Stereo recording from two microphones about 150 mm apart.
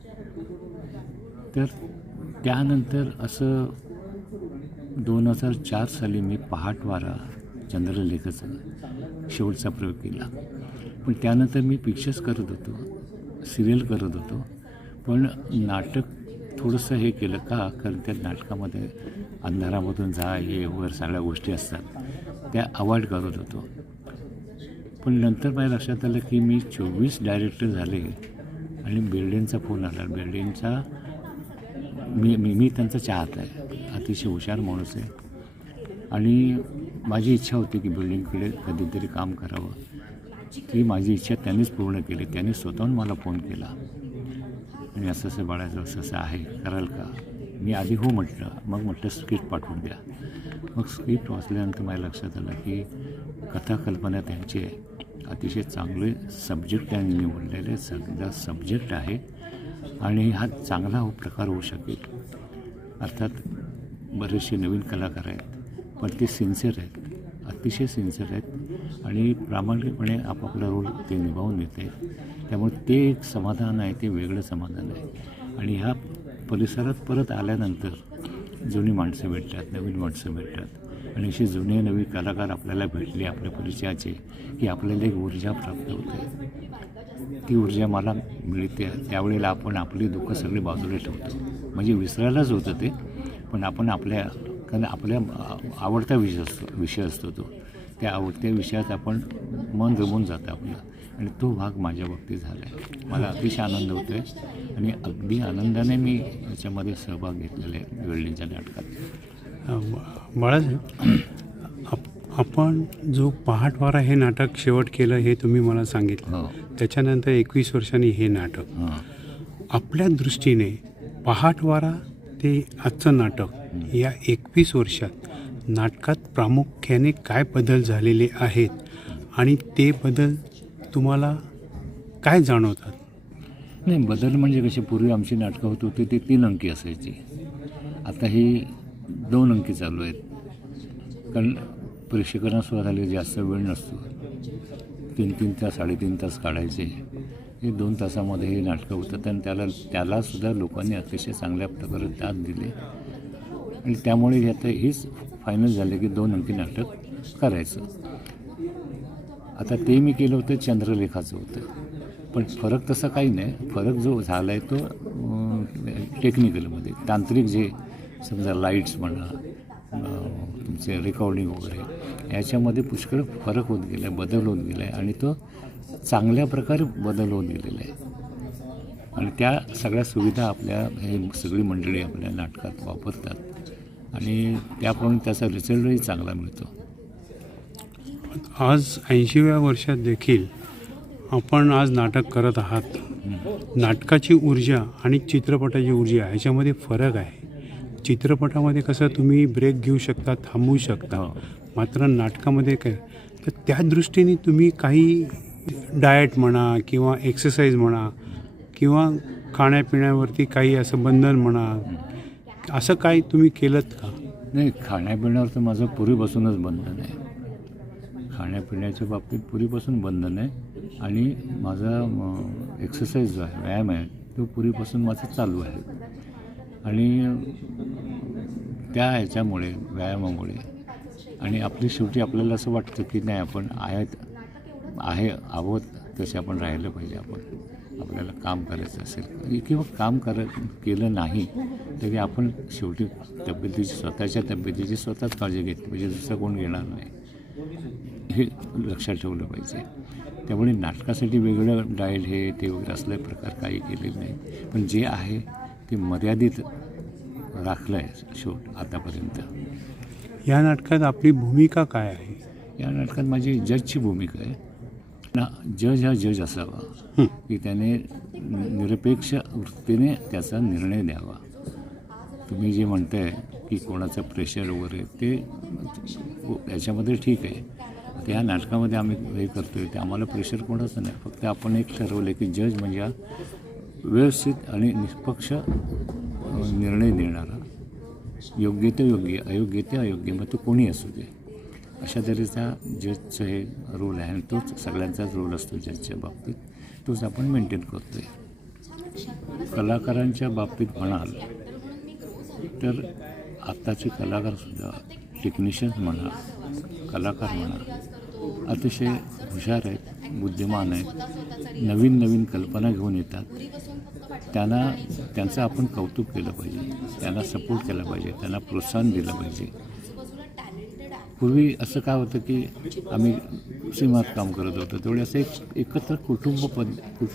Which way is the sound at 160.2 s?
5° left (ahead or behind).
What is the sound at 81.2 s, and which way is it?
Speech, 5° left (ahead or behind).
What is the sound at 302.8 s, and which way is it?
Speech, 5° right (ahead or behind).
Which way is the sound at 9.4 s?
10° left (ahead or behind).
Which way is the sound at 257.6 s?
10° left (ahead or behind).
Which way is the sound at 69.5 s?
5° left (ahead or behind).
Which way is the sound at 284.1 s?
10° left (ahead or behind).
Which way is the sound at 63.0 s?
5° left (ahead or behind).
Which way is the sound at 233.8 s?
10° left (ahead or behind).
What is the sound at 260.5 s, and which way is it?
A man's voice, centre (ahead or behind).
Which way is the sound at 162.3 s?
5° left (ahead or behind).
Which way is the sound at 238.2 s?
10° left (ahead or behind).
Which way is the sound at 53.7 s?
10° left (ahead or behind).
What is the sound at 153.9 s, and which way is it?
A man's voice, 5° left (ahead or behind).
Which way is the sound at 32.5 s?
5° left (ahead or behind).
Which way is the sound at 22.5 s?
Centre (ahead or behind).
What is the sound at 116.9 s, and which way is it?
A man's voice, centre (ahead or behind).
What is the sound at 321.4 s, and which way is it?
Speech, 5° right (ahead or behind).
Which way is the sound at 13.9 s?
10° left (ahead or behind).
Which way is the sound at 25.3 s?
Centre (ahead or behind).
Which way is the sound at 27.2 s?
Centre (ahead or behind).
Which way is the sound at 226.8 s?
10° left (ahead or behind).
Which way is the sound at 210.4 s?
5° right (ahead or behind).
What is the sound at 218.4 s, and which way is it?
Speech, 5° left (ahead or behind).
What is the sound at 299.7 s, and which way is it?
Speech, 5° right (ahead or behind).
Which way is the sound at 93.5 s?
5° left (ahead or behind).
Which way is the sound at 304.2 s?
5° right (ahead or behind).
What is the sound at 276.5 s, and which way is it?
A man's voice, 5° left (ahead or behind).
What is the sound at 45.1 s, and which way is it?
Speech, 5° left (ahead or behind).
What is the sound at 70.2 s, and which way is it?
Speech, 5° left (ahead or behind).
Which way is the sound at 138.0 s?
5° right (ahead or behind).